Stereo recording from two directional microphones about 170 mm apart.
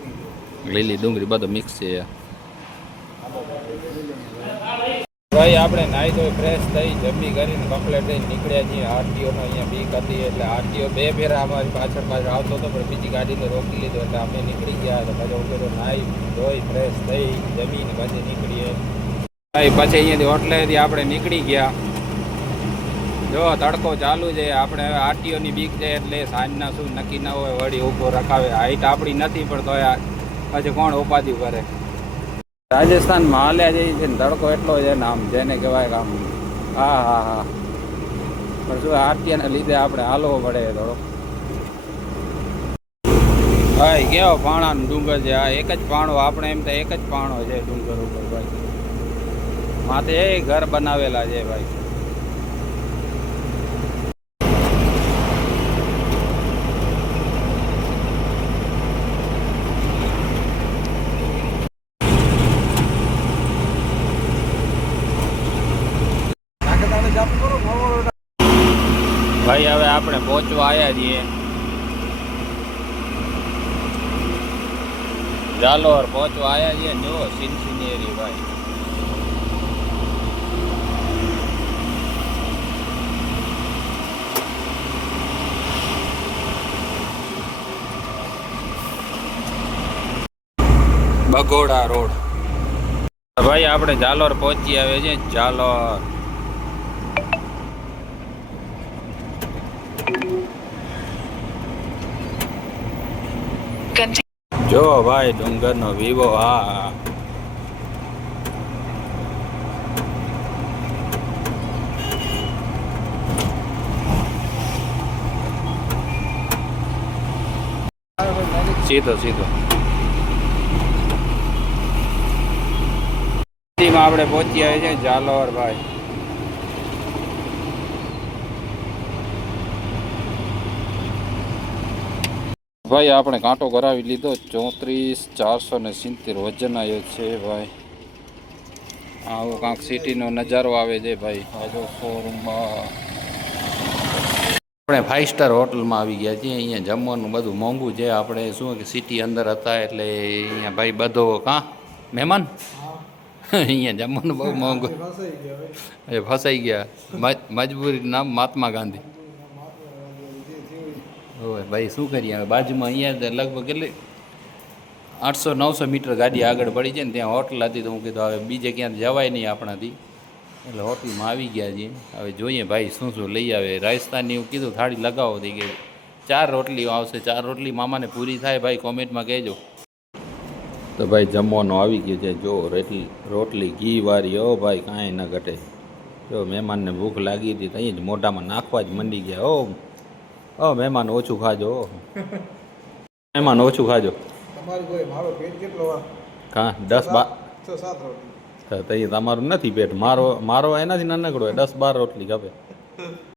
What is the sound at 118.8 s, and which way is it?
Speech, 10° right (ahead or behind).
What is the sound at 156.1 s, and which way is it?
Speech, 5° right (ahead or behind).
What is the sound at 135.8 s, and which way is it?
Speech, 10° right (ahead or behind).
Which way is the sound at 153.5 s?
Centre (ahead or behind).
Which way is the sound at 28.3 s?
5° right (ahead or behind).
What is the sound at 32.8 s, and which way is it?
Speech, 20° left (ahead or behind).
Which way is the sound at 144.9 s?
Centre (ahead or behind).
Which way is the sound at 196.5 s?
15° left (ahead or behind).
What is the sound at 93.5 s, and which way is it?
Speech, 5° right (ahead or behind).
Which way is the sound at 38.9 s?
20° left (ahead or behind).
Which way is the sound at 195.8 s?
Centre (ahead or behind).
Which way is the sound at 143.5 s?
40° left (ahead or behind).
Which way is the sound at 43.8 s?
15° left (ahead or behind).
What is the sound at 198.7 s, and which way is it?
Speech, 15° left (ahead or behind).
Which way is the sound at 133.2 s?
20° left (ahead or behind).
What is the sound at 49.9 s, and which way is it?
Speech, 10° left (ahead or behind).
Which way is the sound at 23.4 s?
5° right (ahead or behind).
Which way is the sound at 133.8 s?
10° right (ahead or behind).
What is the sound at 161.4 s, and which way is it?
A man's voice, 15° left (ahead or behind).